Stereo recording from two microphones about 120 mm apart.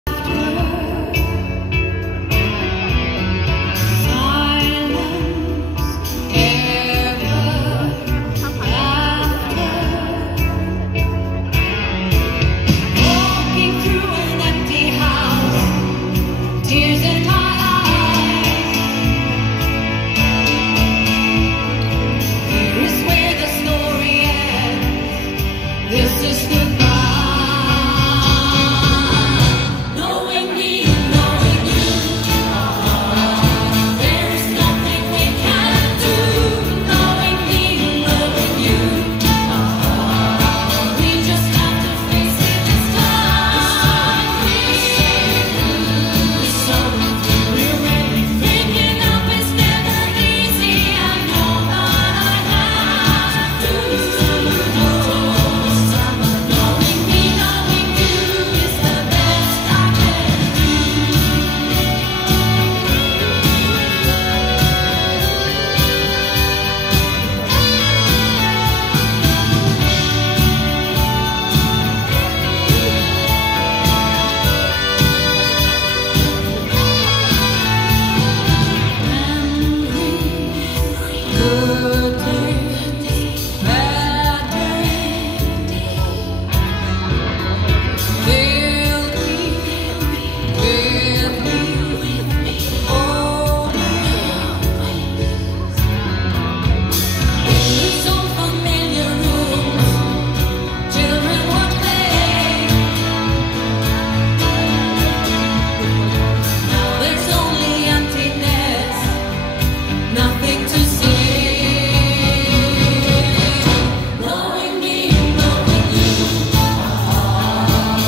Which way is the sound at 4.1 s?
65° right (ahead or behind).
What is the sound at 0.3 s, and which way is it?
Music, 65° right (ahead or behind).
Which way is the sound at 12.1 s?
65° right (ahead or behind).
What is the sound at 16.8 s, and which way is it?
Music, 65° right (ahead or behind).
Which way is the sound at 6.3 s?
65° right (ahead or behind).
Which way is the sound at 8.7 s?
65° right (ahead or behind).